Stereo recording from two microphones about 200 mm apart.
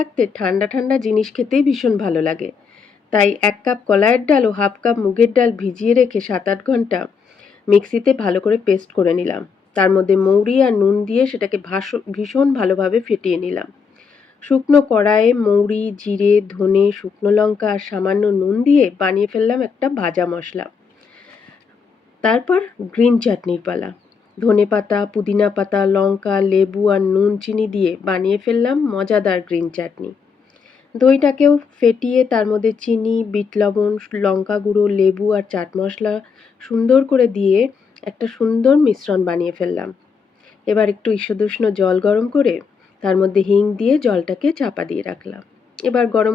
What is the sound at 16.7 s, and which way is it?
Speech, centre (ahead or behind).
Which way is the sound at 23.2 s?
5° left (ahead or behind).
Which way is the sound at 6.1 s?
5° left (ahead or behind).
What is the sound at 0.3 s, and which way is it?
Speech, 5° left (ahead or behind).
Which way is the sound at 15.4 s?
10° left (ahead or behind).